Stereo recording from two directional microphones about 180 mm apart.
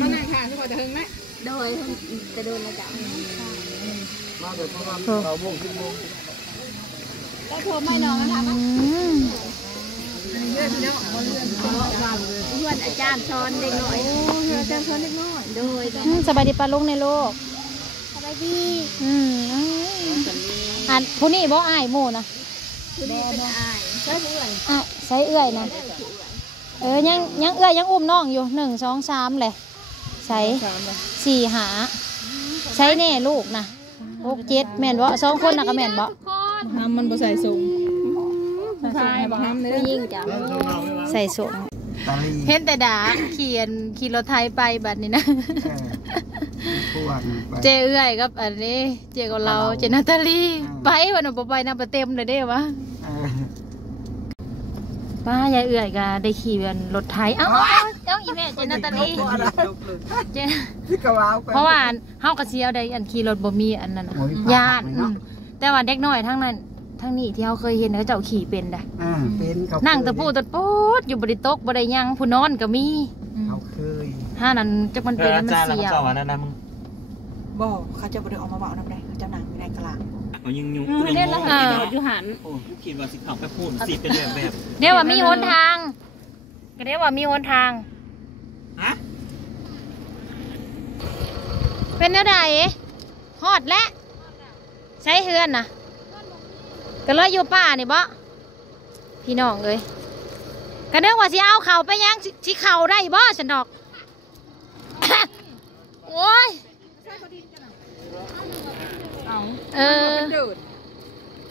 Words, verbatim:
ก็นั่งทานทุกคนจะหึงไหมโดยกระโดดระดับมาเดี๋ยวประมาณเราโมงสิบโมงแล้วโทรไม่นอนมันทำมั้ยเลื่อนเนาะเลื่อนเลื่อนอาจารย์สอนเด็กหน่อยโอ้อาจารย์สอนเด็กน้อยโดยสบายดีปะลุงในโลกสบายดีอืมอ่านผู้นี้บ่อายโม่นะผู้นี้เป็นอายใช้เอื่อยอ่ะใช้เอื่อยนะเออยังยังเอื่อยยังอุ้มน้องอยู่หนึ่งสองสามเลยใช้สี่หาใช้แน่ลูกนะหกเจ็ดแม่นบ่สองคนนะก็แม่นบ่น้ำมันบ่ใส่สูงใช่บ่น้ำเนื้อยิ่งจ้ะใส่สูงเห็นแต่ด่าเขียนขี่รถไทยไปบัดนี้นะเจเอื่อยครับอันนี้เจกับเราเจนาตาลีไปวันนั้นไปน้ำเต็มเลยได้วะป้ายายเอื่อยก็ได้ขี่เป็นรถไทยเอ้าเอ้าอีแม่เจนาตาลีเจเพราะว่าเฮากระเชียวได้อันขี่รถบ่มีอันนั้นนะญาติแต่ว่าเด็กน้อยทั้งนั้นทั้งนี้ที่เขาเคยเห็นเขาเจ้าขี่เป็นได้นั่งตะปูตะปูดอยู่บริโตกบริยังผู้นอนก็มีเขาเคยห้านั้นจะมันเป็นมันเสียบอกเขาจะบริออกมาบอกน้ำแดงเขาจะหนังไม่ได้กระลาเขายังยุ่งเล่นแล้วค่ะอยู่หันโอ้คิดว่าสิเขาไปพูดสิเป็นแบบแบบเดี๋ยวว่ามีหนทางก็เดี๋ยวว่ามีหนทางฮะเป็นเท่าไหร่ฮอดและใช้เฮือนนะก็เลยอยู่ป่านี่บ่พี่น้องเลยก็เนื่องว่าสิเอาเข่าไปยังสิเข่าได้บ่ฉันดอกโอ้ยเออ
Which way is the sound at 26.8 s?
15° left (ahead or behind).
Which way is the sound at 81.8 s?
50° left (ahead or behind).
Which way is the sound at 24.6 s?
15° left (ahead or behind).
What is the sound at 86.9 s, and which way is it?
Speech, 10° left (ahead or behind).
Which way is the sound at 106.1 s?
15° left (ahead or behind).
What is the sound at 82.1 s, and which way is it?
Speech, 35° left (ahead or behind).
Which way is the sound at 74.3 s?
5° left (ahead or behind).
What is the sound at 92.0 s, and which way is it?
A woman's voice, 5° left (ahead or behind).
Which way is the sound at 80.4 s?
50° left (ahead or behind).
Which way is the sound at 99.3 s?
10° left (ahead or behind).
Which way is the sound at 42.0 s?
15° left (ahead or behind).